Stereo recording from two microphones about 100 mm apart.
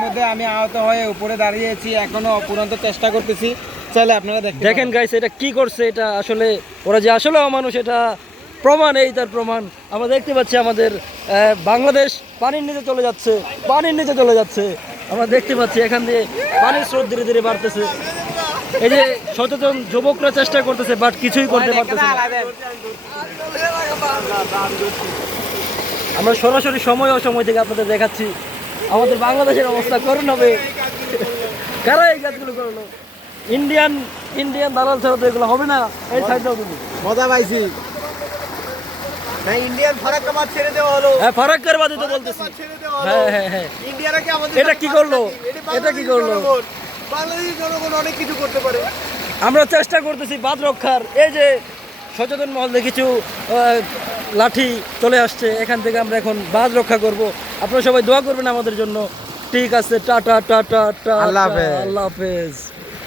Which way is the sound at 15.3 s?
15° right (ahead or behind).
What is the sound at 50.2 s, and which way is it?
Speech, 10° right (ahead or behind).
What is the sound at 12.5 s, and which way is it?
Speech, 20° right (ahead or behind).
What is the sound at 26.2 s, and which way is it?
Speech, 20° right (ahead or behind).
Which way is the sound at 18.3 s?
20° right (ahead or behind).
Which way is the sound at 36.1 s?
15° right (ahead or behind).